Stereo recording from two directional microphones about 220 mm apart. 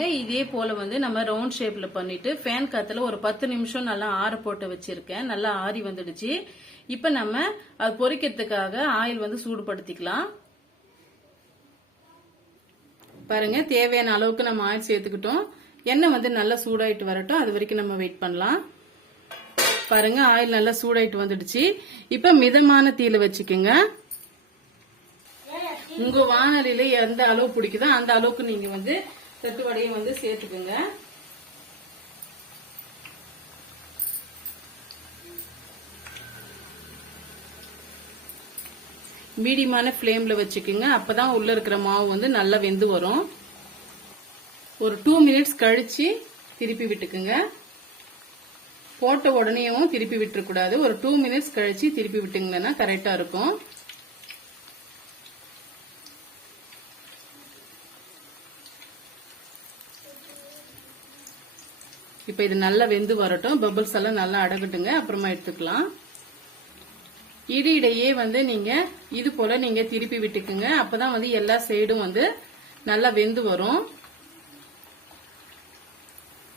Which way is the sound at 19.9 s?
40° right (ahead or behind).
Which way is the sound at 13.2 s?
40° right (ahead or behind).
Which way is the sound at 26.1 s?
50° right (ahead or behind).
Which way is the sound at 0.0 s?
Centre (ahead or behind).